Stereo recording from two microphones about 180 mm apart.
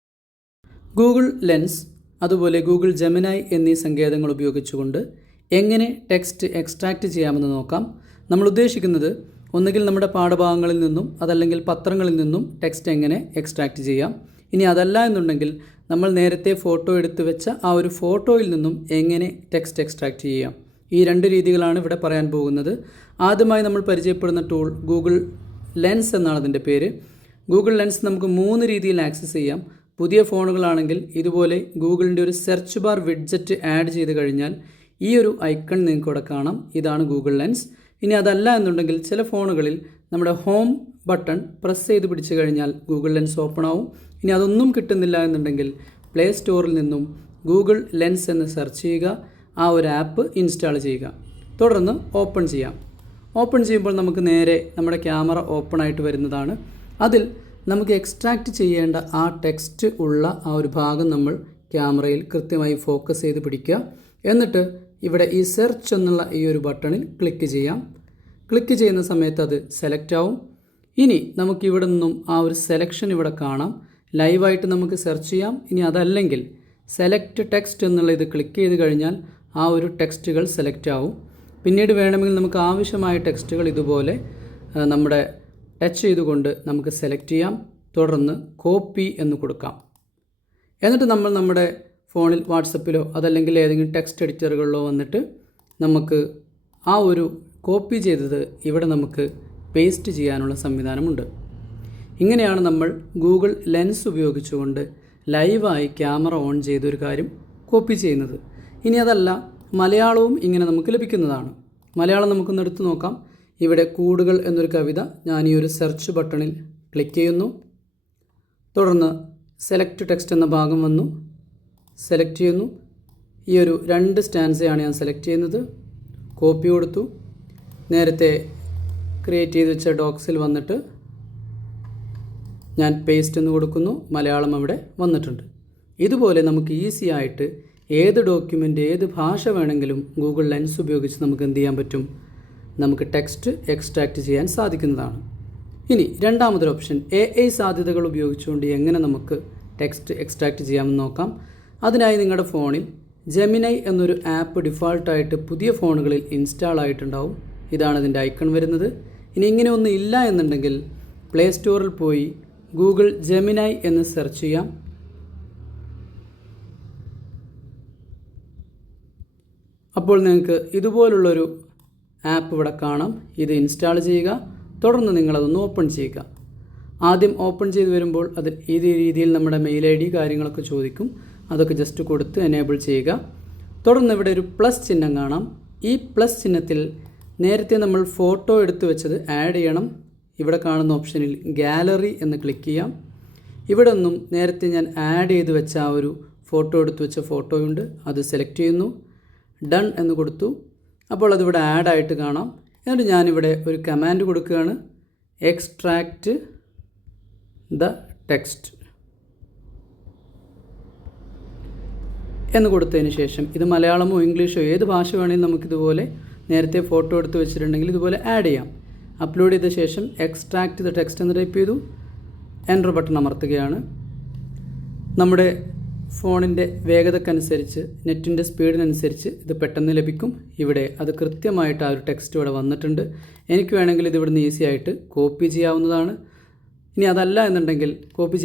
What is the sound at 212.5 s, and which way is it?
Speech, 10° left (ahead or behind).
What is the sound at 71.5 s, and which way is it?
A man's voice, 5° left (ahead or behind).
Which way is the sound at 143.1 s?
15° left (ahead or behind).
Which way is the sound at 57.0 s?
20° left (ahead or behind).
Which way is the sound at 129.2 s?
10° left (ahead or behind).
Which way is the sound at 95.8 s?
10° left (ahead or behind).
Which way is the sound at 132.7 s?
15° left (ahead or behind).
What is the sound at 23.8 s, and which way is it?
Speech, 5° left (ahead or behind).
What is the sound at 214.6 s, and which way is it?
Speech, 10° left (ahead or behind).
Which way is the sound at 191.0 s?
15° left (ahead or behind).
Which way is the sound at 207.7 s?
10° left (ahead or behind).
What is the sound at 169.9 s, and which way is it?
A man's voice, 10° left (ahead or behind).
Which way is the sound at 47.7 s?
5° left (ahead or behind).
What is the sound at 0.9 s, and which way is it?
A woman's voice, centre (ahead or behind).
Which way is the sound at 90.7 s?
15° left (ahead or behind).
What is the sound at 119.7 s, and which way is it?
Speech, 15° left (ahead or behind).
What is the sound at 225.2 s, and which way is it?
Speech, 10° left (ahead or behind).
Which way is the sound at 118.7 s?
15° left (ahead or behind).